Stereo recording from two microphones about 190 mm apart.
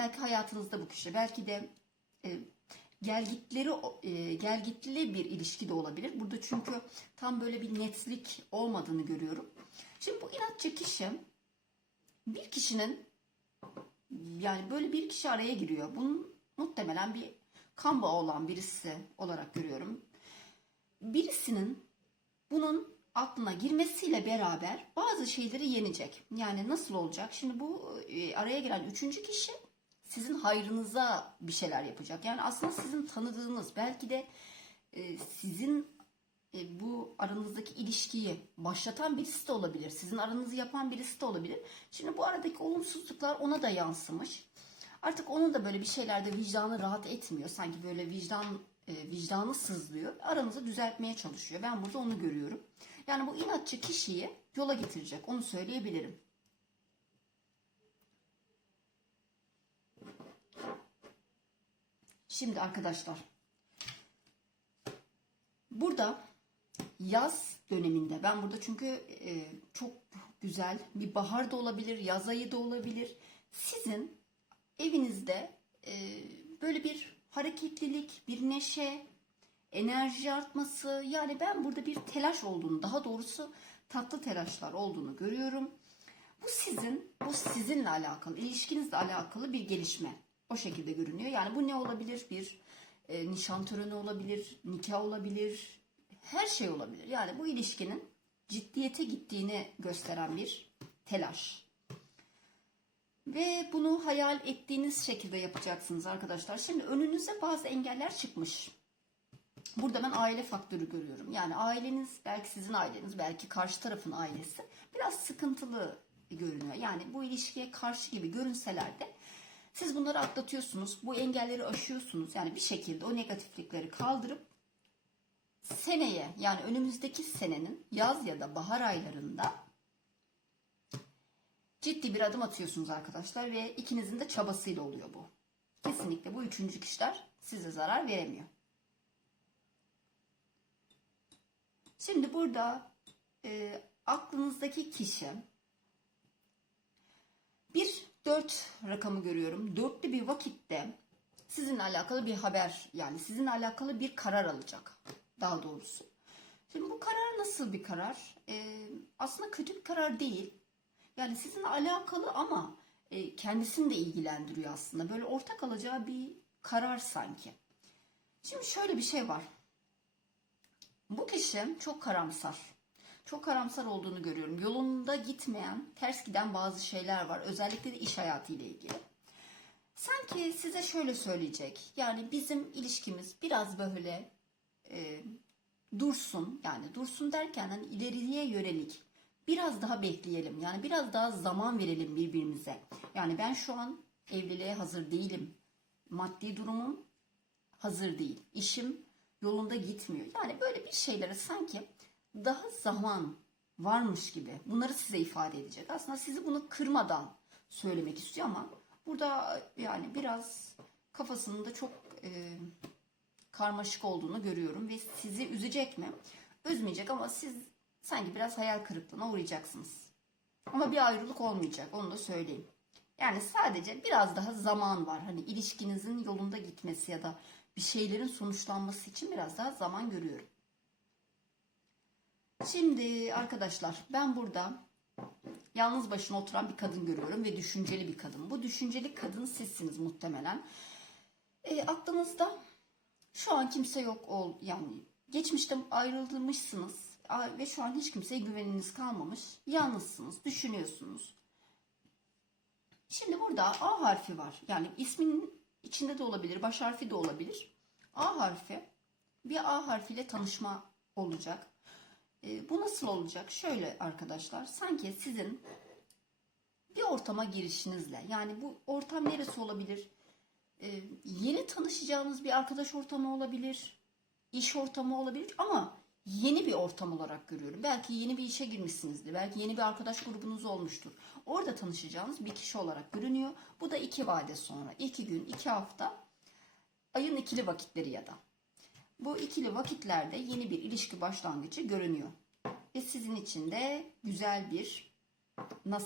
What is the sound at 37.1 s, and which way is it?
Speech, 20° left (ahead or behind).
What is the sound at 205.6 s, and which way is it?
A woman's voice, 20° left (ahead or behind).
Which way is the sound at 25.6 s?
20° left (ahead or behind).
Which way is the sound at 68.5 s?
20° left (ahead or behind).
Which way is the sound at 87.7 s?
20° left (ahead or behind).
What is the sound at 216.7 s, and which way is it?
A woman's voice, 20° left (ahead or behind).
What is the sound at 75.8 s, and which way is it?
Speech, 20° left (ahead or behind).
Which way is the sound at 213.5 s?
20° left (ahead or behind).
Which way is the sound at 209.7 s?
20° left (ahead or behind).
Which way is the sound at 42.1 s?
15° left (ahead or behind).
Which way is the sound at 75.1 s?
20° left (ahead or behind).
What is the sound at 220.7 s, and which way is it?
A woman's voice, 20° left (ahead or behind).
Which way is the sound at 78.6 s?
15° left (ahead or behind).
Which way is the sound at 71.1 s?
15° left (ahead or behind).